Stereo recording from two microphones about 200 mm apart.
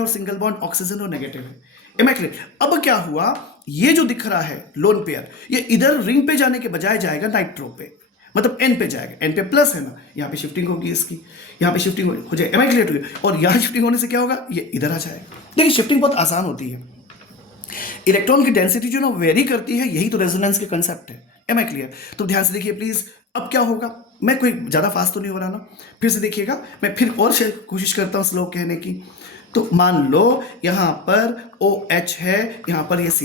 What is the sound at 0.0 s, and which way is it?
Speech, 55° left (ahead or behind).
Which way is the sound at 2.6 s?
50° left (ahead or behind).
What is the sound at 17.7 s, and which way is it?
Speech, 45° left (ahead or behind).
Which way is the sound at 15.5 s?
25° left (ahead or behind).